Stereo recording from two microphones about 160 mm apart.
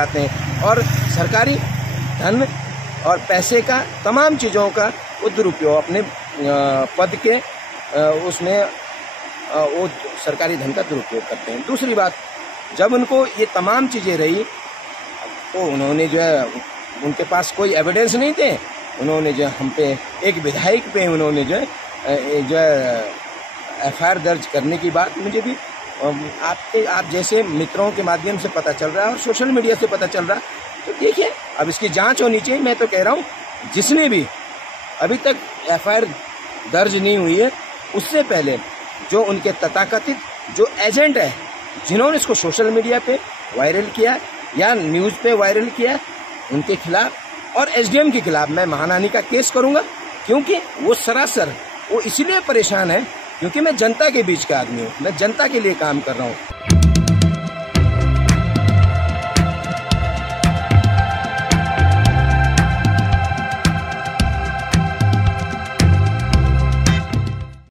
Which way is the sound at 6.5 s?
35° left (ahead or behind).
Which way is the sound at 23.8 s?
30° left (ahead or behind).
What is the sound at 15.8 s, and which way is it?
Speech, 30° left (ahead or behind).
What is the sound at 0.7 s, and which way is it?
Speech, 30° left (ahead or behind).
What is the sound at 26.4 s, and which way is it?
Speech, 30° left (ahead or behind).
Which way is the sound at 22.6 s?
30° left (ahead or behind).